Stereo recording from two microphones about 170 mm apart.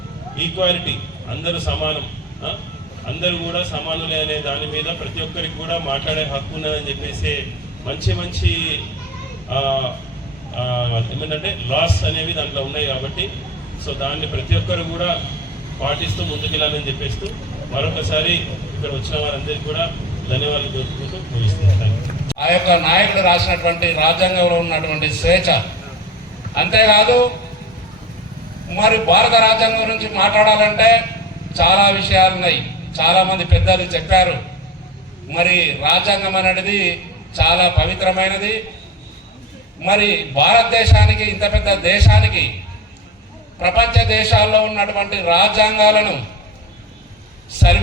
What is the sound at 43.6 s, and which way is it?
A man's voice, 75° left (ahead or behind).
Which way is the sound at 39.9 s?
70° left (ahead or behind).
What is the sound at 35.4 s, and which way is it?
A man's voice, 70° left (ahead or behind).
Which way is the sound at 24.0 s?
65° left (ahead or behind).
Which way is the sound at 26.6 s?
70° left (ahead or behind).